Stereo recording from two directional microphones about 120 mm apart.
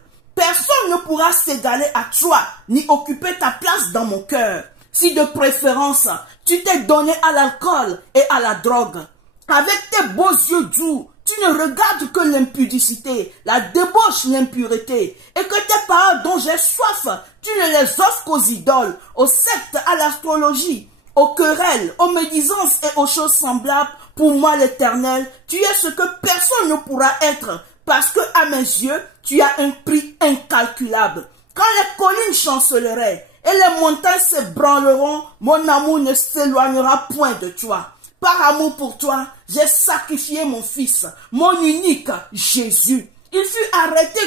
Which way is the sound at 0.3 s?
40° left (ahead or behind).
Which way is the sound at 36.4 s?
35° left (ahead or behind).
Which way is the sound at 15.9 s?
40° left (ahead or behind).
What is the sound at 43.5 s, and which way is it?
Speech, 30° left (ahead or behind).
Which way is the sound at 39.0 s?
35° left (ahead or behind).